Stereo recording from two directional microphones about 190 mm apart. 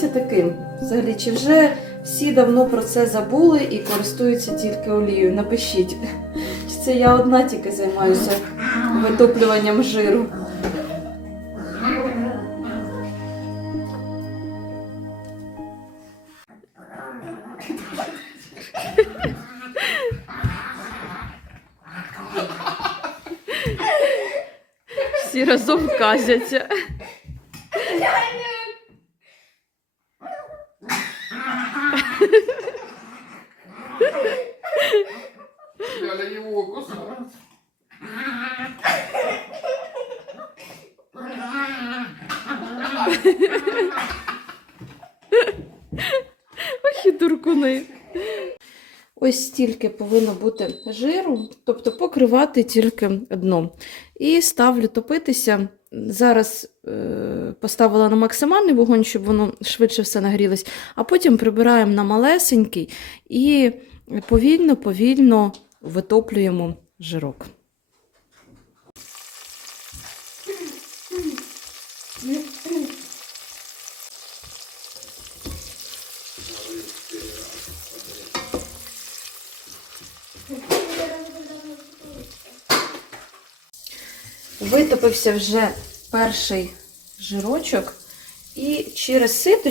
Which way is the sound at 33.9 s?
10° left (ahead or behind).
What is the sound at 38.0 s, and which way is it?
Dog, centre (ahead or behind).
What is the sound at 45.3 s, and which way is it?
Hiccup, 10° left (ahead or behind).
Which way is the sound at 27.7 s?
Centre (ahead or behind).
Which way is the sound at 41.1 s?
Centre (ahead or behind).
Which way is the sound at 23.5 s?
5° left (ahead or behind).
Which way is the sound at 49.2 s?
55° left (ahead or behind).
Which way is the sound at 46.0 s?
5° left (ahead or behind).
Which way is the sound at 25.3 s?
5° left (ahead or behind).